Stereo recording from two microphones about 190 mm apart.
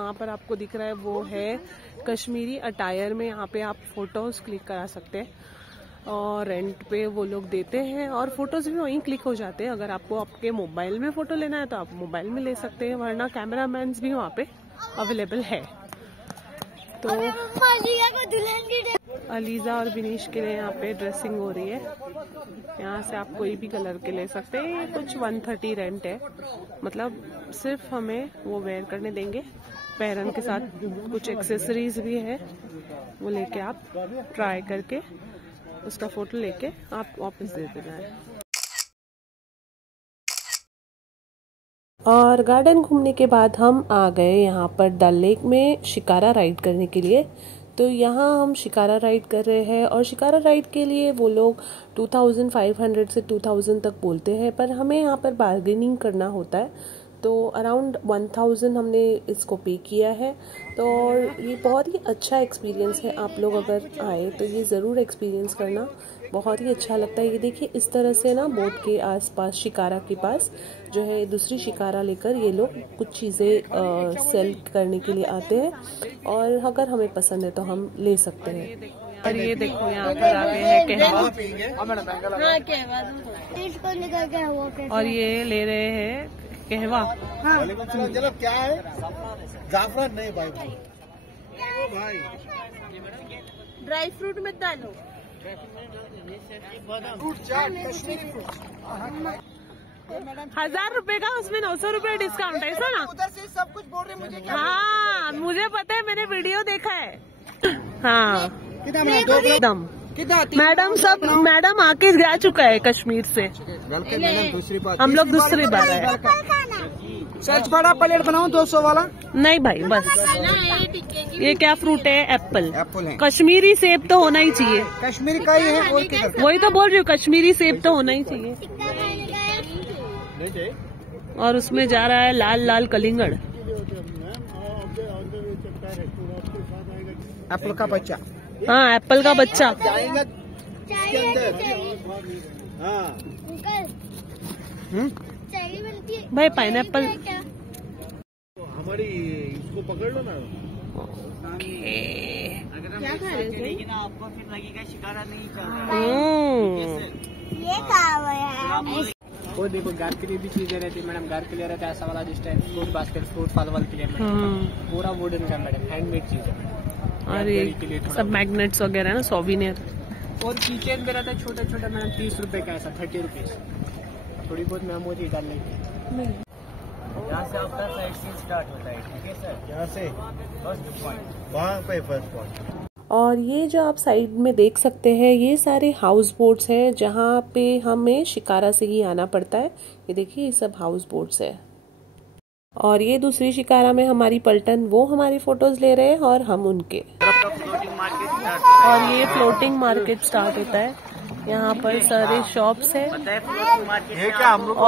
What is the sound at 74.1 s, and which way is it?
A woman's voice, 30° right (ahead or behind).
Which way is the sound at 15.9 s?
15° right (ahead or behind).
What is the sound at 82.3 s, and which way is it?
Speech, 70° left (ahead or behind).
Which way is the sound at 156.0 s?
Centre (ahead or behind).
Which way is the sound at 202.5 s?
10° right (ahead or behind).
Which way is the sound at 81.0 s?
90° left.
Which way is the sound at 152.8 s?
55° right (ahead or behind).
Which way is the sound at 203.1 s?
15° left (ahead or behind).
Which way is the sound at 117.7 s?
10° left (ahead or behind).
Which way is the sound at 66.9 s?
35° right (ahead or behind).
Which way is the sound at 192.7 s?
45° right (ahead or behind).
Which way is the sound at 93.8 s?
20° left (ahead or behind).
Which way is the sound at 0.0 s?
Centre (ahead or behind).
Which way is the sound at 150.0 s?
50° right (ahead or behind).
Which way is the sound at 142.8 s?
45° right (ahead or behind).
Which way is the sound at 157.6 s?
10° left (ahead or behind).